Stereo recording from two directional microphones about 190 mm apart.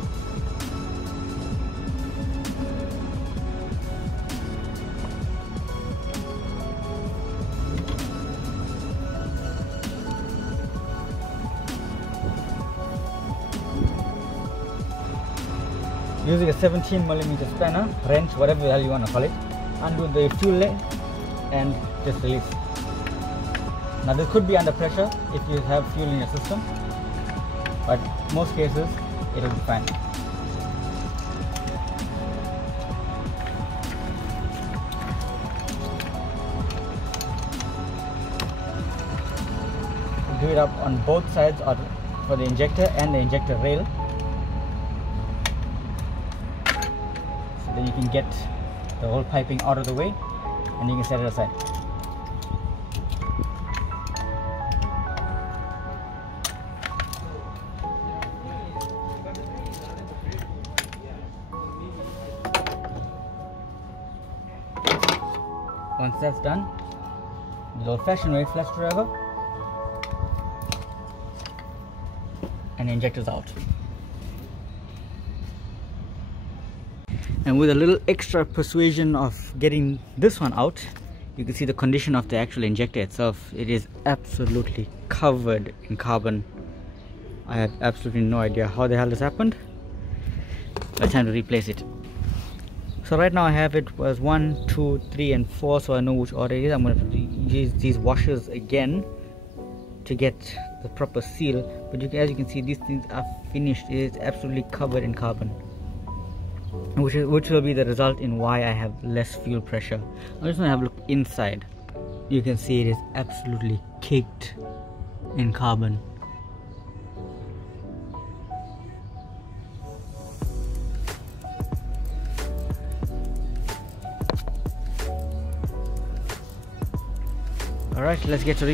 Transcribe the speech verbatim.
Using a seventeen millimeter spanner, wrench, whatever the hell you want to call it, undo the fuel leg and just release. Now this could be under pressure if you have fuel in your system, but most cases it will be fine. Do it up on both sides or for the injector and the injector rail. Then you can get the whole piping out of the way and you can set it aside. Once that's done, the old-fashioned way, flash screwdriver and the injector's out. And with a little extra persuasion of getting this one out, you can see the condition of the actual injector itself. It is absolutely covered in carbon. I have absolutely no idea how the hell this happened. It's time to replace it. So right now I have it was one, two, three and four, so I know which order it is. I'm going to use these washers again to get the proper seal. But you can, as you can see, these things are finished. It is absolutely covered in carbon. Which, is, which will be the result in why I have less fuel pressure. I'm just going to have a look inside. You can see it is absolutely caked in carbon. Alright, let's get to it.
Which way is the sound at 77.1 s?
Centre (ahead or behind).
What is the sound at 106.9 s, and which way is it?
Speech, 10° left (ahead or behind).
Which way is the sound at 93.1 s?
Centre (ahead or behind).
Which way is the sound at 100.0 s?
5° left (ahead or behind).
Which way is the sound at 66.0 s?
50° right (ahead or behind).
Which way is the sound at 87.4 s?
Centre (ahead or behind).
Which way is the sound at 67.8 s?
20° right (ahead or behind).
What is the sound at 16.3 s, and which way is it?
Speech, 20° right (ahead or behind).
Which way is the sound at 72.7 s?
40° right (ahead or behind).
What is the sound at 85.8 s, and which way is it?
Speech, centre (ahead or behind).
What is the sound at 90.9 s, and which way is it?
Speech, centre (ahead or behind).